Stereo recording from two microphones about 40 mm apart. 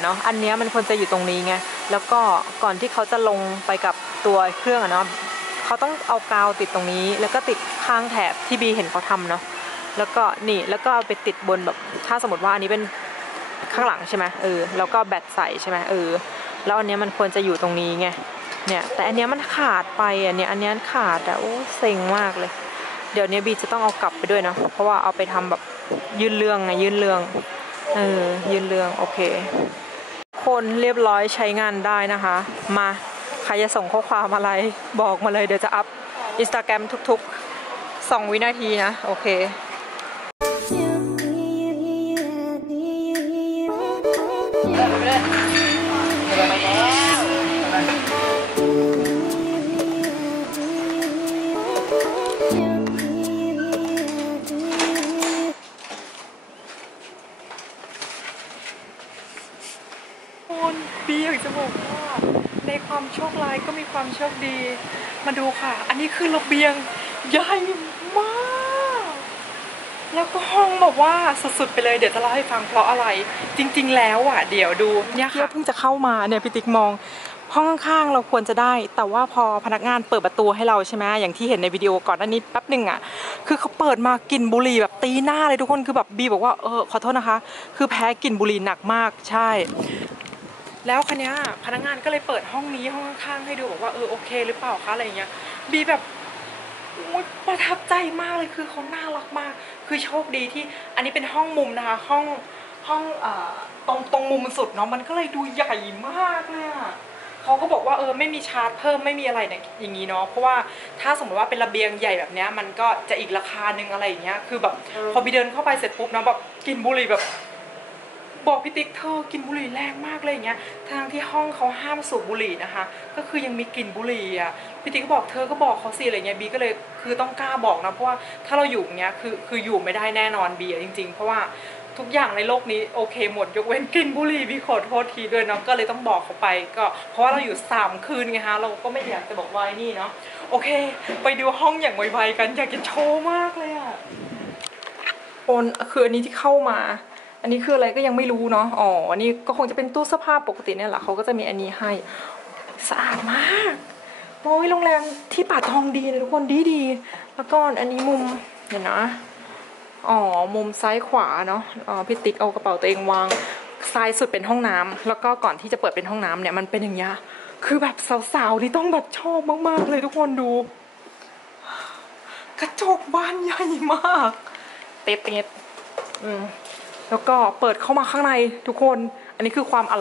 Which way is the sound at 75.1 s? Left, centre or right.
Centre.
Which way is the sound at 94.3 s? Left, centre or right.
Centre.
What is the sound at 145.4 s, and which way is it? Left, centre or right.
A woman's voice, centre.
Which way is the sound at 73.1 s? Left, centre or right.
Centre.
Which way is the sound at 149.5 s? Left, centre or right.
Right.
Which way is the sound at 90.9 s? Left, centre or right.
Right.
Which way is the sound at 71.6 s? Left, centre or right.
Centre.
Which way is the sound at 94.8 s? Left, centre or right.
Centre.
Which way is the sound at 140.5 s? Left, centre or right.
Centre.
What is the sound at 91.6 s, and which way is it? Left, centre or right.
Speech, centre.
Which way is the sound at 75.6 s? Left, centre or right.
Centre.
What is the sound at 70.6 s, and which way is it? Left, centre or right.
Speech, right.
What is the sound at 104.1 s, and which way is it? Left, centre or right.
Speech, centre.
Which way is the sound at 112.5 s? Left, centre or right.
Centre.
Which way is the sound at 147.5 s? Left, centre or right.
Right.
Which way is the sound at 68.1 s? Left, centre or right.
Right.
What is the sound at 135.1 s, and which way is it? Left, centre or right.
A woman's voice, centre.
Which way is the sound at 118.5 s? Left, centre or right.
Centre.